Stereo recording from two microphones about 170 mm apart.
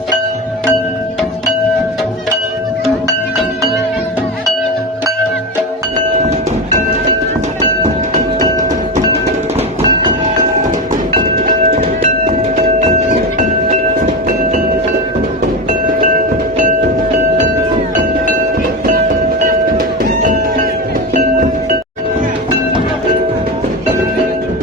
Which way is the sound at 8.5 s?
20° right (ahead or behind).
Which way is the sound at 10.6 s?
45° right (ahead or behind).